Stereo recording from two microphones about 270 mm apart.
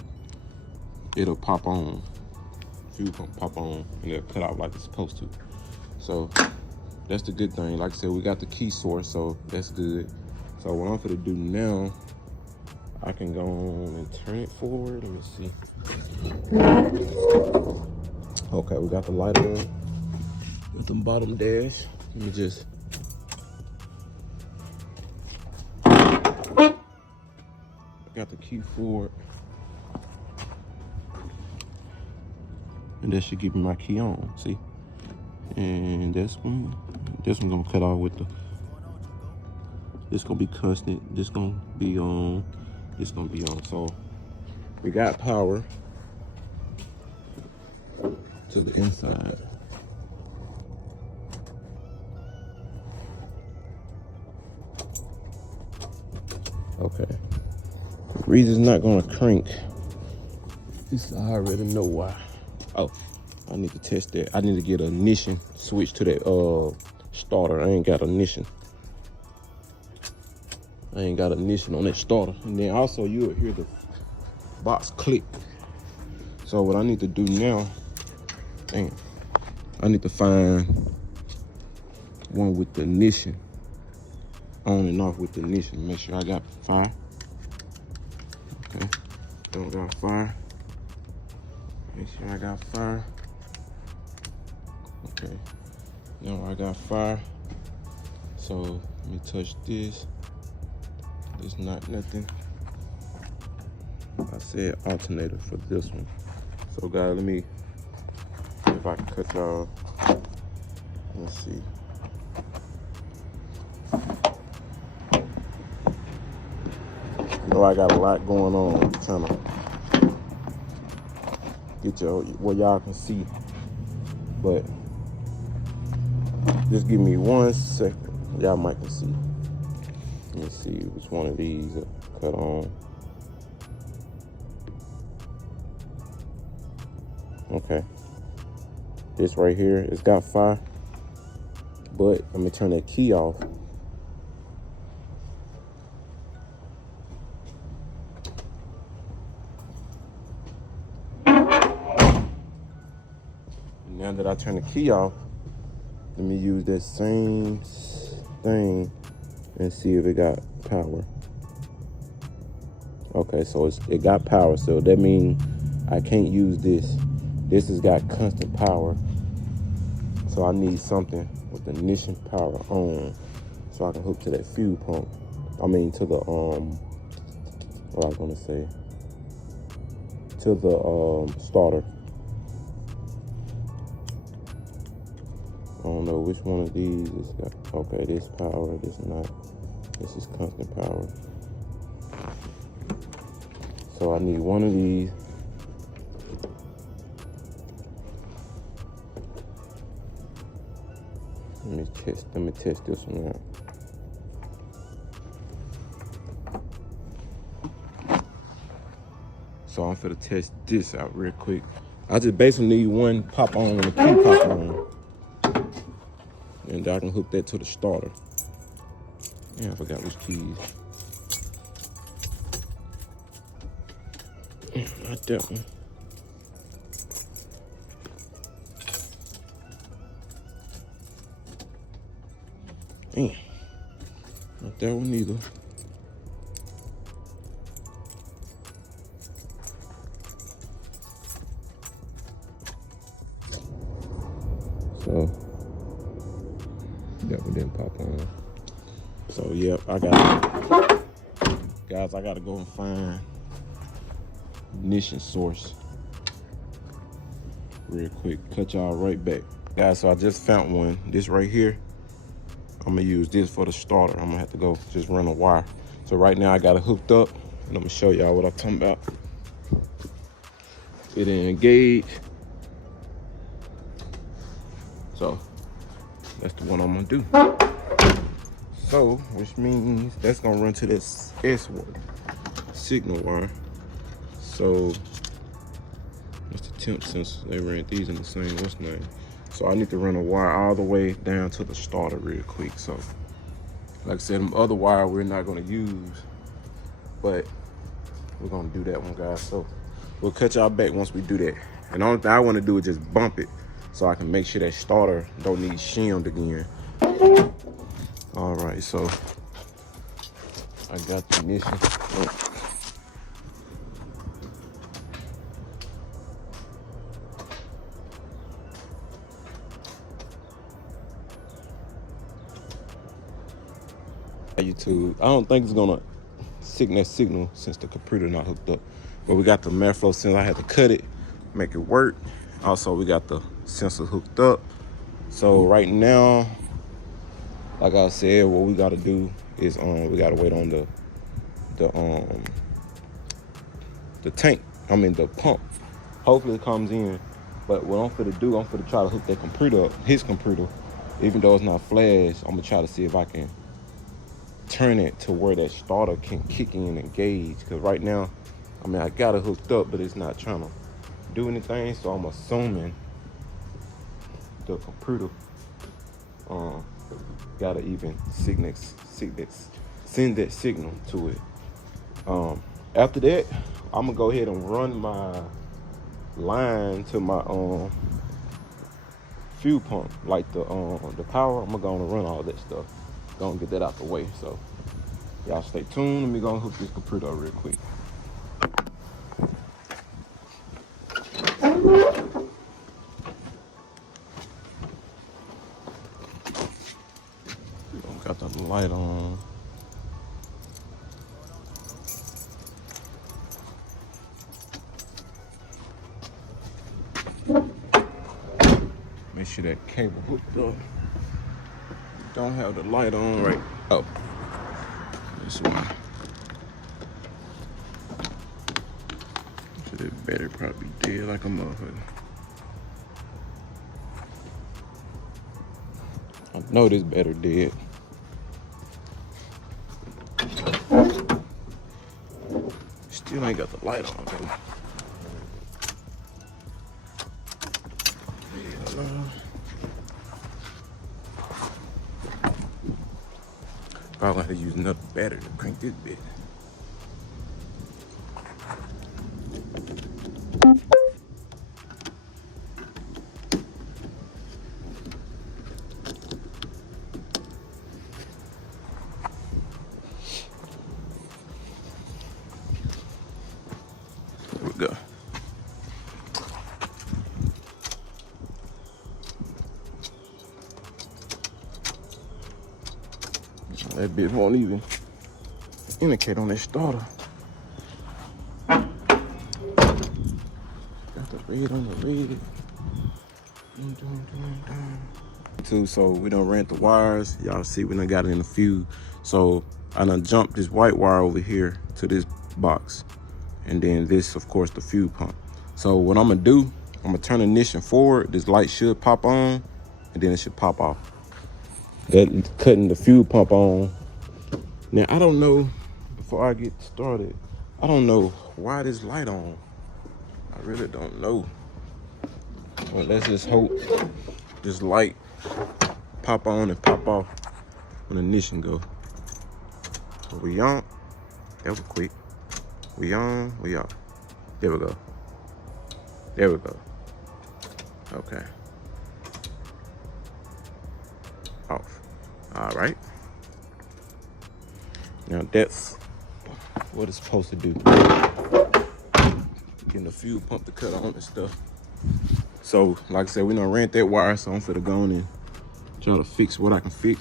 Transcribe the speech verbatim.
it'll pop on. Fuel pump pop on and it'll cut out like it's supposed to. So that's the good thing. Like I said, we got the key source, so that's good. So what I'm gonna do now, I can go on and turn it forward. Let me see. Okay, we got the light on with the bottom dash. Let me just got the key forward. And that should give me my key on, see? And this one, this one's gonna cut off with the, this gonna be constant, this gonna be on, this gonna be on. So we got power to the inside. Okay. The reason it's not gonna crank, this I already know why. Oh, I need to test that. I need to get an ignition switch to that uh starter. I ain't got ignition. I ain't got ignition on that starter. And then also you'll hear the box click. So what I need to do now, damn, I need to find one with the ignition. On and off with the ignition. Make sure I got fire. Okay, don't got fire. Make sure I got fire. Okay, now I got fire. So let me touch this. There's not nothing. I said alternator for this one. So guys, let me see if I can cut y'all. Let's see. I know I got a lot going on. I'm trying to get y'all what y'all can see, but just give me one second. Y'all might can see. Let me see which one of these cut on. Okay, this right here, it's got fire, but let me turn that key off. Now that I turn the key off, let me use that same thing and see if it got power. Okay, so it's, it got power, so that means I can't use this. This has got constant power, so I need something with the ignition power on, so I can hook to that fuel pump. I mean, to the um, what I was gonna say, to the um starter. I don't know which one of these is got. Okay, this power, this not. This is constant power. So I need one of these. Let me test. Let me test this one out. So I'm finna test this out real quick. I just basically need one pop on and a key pop on. And I can hook that to the starter. Yeah, I forgot which keys. Not that one. Damn. Not that one either. So that one didn't pop on. So yeah, I got guys, I gotta go and find ignition source real quick. Cut y'all right back. Guys, so I just found one. This right here. I'm gonna use this for the starter. I'm gonna have to go just run a wire. So right now I got it hooked up, and I'm gonna show y'all what I'm talking about. It engaged. So that's the one I'm gonna do. So, which means that's gonna run to this S wire, signal wire. So, let's attempt, since they ran these in the same, what's name? So I need to run a wire all the way down to the starter real quick. So like I said, them other wire we're not gonna use, but we're gonna do that one, guys. So we'll cut y'all back once we do that. And the only thing I wanna do is just bump it so I can make sure that starter don't need shimmed again. All right, so I got the ignition. Oh. YouTube. I don't think it's gonna signal that signal since the computer not hooked up. But we got the Murphy sensor. I had to cut it, make it work. Also, we got the sensor hooked up. So right now, like I said, what we gotta do is um we gotta wait on the the um the tank. I mean the pump. Hopefully it comes in. But what I'm finna do, I'm finna try to hook that computer up, his computer. Even though it's not flash, I'm gonna try to see if I can turn it to where that starter can kick in and gauge. Because right now, I mean, I got it hooked up, but it's not trying to do anything. So I'm assuming the computer um, got to even signal, signal, send that signal to it. Um, after that, I'm gonna go ahead and run my line to my um, fuel pump, like the um, the power. I'm gonna go and run all that stuff. Gonna get that out the way. So y'all stay tuned. Let me go and hook this computer up real quick. Got the light on. Make sure that cable hooked up. Don't have the light on right. Oh, this one. So the battery probably dead like a motherfucker. I know this battery dead. Still ain't got the light on though. Probably have to use another battery to crank this bit. There we go. That bitch won't even indicate on that starter. Got the red on the red. Too, so we done ran the wires. Y'all see we done got it in the fuse. So I done jumped this white wire over here to this box. And then this, of course, the fuel pump. So what I'm gonna do, I'm gonna turn the ignition forward. This light should pop on and then it should pop off. That cutting the fuel pump on. Now I don't know, before I get started, I don't know why this light on. I really don't know. Well, let's just hope this light pop on and pop off when the ignition go. So we on, that was quick. We on, we off. There we go. There we go. Okay. Off. All right. Now that's what it's supposed to do. Getting the fuel pump to cut on and stuff. So, like I said, we done ran that wire, so I'm finna go on and try to fix what I can fix.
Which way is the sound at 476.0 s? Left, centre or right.
Centre.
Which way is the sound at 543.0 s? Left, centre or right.
Centre.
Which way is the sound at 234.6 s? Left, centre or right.
Centre.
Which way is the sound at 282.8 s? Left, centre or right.
Centre.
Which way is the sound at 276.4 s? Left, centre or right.
Left.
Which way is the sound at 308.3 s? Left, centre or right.
Centre.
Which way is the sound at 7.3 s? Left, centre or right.
Right.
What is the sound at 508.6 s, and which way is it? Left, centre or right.
Speech, centre.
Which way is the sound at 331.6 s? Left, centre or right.
Centre.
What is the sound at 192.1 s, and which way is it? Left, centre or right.
Music, centre.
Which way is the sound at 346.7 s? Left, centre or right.
Centre.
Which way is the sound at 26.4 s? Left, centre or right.
Centre.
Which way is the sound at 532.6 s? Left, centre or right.
Centre.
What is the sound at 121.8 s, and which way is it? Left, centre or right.
Speech, centre.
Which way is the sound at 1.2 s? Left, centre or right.
Right.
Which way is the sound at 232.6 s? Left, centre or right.
Centre.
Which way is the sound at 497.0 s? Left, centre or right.
Centre.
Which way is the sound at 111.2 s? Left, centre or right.
Centre.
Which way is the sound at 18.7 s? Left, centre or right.
Centre.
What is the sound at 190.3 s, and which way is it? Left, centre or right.
Speech, centre.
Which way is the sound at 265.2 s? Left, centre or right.
Left.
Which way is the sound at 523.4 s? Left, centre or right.
Centre.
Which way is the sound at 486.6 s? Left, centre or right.
Left.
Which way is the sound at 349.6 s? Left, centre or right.
Left.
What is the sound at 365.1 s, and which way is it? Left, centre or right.
Speech, centre.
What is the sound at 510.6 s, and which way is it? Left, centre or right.
Speech, centre.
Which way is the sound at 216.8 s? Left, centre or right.
Centre.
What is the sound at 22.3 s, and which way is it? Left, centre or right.
Keys jangling, centre.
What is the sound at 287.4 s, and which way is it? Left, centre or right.
Speech, right.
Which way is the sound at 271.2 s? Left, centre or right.
Centre.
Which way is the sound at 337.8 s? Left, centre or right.
Left.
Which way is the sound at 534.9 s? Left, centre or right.
Centre.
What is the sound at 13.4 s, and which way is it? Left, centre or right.
Speech, right.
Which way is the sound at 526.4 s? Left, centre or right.
Centre.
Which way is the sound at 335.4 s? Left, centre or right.
Left.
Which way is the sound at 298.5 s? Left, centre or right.
Centre.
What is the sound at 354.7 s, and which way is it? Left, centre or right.
Speech, left.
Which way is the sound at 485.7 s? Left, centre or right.
Left.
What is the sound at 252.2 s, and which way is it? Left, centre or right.
Speech, left.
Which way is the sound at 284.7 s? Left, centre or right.
Right.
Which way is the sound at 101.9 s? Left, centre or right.
Centre.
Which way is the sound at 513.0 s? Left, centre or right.
Left.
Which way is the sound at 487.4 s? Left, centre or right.
Centre.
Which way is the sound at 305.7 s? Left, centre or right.
Centre.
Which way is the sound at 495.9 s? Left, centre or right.
Left.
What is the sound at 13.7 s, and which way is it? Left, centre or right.
Speech, centre.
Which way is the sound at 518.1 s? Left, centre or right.
Centre.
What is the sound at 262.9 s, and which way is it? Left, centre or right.
Speech, left.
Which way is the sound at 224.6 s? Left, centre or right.
Centre.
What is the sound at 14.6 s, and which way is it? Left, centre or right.
Speech, right.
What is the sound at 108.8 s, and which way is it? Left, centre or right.
Speech, centre.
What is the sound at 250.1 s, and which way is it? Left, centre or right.
Speech, centre.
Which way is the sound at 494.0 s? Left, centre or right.
Centre.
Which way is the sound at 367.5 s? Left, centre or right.
Centre.